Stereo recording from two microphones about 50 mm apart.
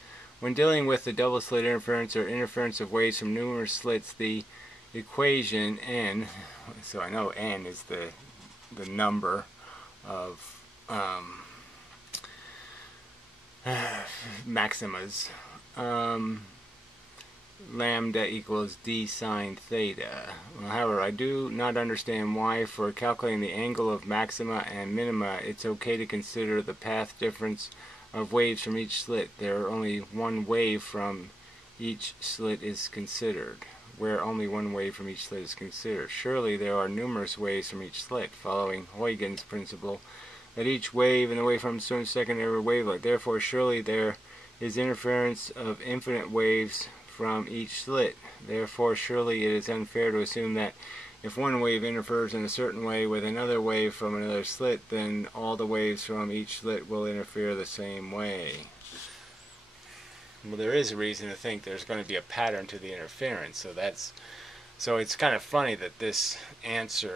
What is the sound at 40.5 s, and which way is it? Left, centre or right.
Speech, centre.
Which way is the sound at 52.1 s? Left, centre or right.
Left.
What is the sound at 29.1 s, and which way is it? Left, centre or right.
Speech, centre.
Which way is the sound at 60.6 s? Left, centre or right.
Centre.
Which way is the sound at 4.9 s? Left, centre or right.
Left.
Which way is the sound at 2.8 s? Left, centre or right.
Left.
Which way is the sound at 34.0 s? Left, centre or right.
Centre.